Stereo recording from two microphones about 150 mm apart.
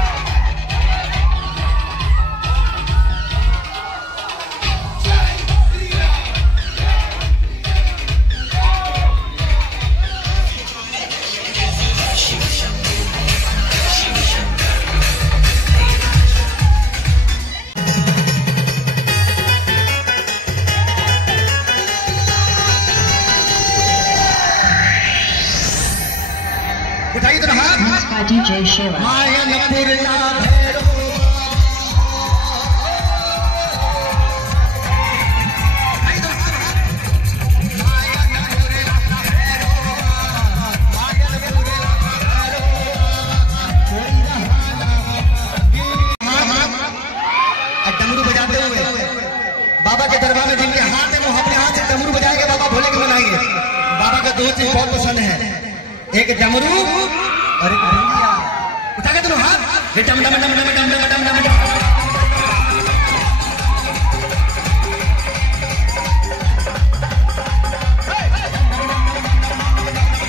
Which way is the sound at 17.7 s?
60° left (ahead or behind).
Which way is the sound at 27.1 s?
65° left (ahead or behind).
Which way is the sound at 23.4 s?
65° left (ahead or behind).